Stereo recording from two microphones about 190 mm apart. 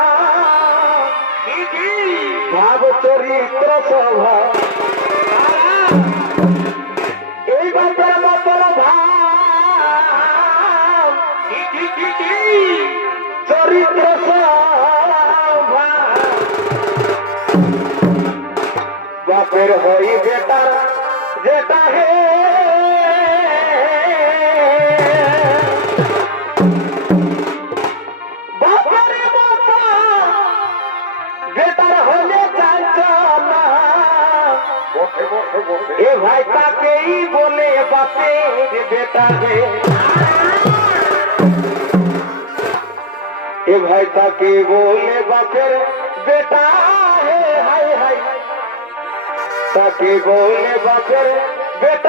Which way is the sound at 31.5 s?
45° right (ahead or behind).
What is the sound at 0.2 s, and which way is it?
Music, 45° right (ahead or behind).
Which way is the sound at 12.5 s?
45° right (ahead or behind).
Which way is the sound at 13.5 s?
45° right (ahead or behind).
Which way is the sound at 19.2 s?
50° right (ahead or behind).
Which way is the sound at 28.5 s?
45° right (ahead or behind).